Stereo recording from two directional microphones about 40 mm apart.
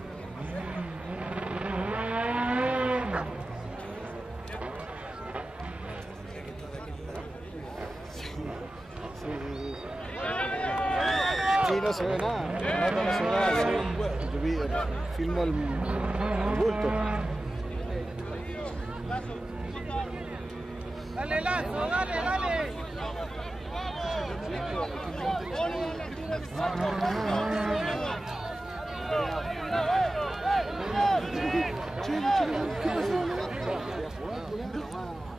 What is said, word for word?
Sí, no se ve nada, no, no se ve nada. Yo vi, filmo el, el bulto. Dale, Lazo, dale, dale. Che, che, ¿qué pasó?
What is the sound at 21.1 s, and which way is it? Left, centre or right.
Vehicle, right.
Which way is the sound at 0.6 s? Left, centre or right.
Right.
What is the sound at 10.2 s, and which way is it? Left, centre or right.
Run, left.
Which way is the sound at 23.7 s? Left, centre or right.
Centre.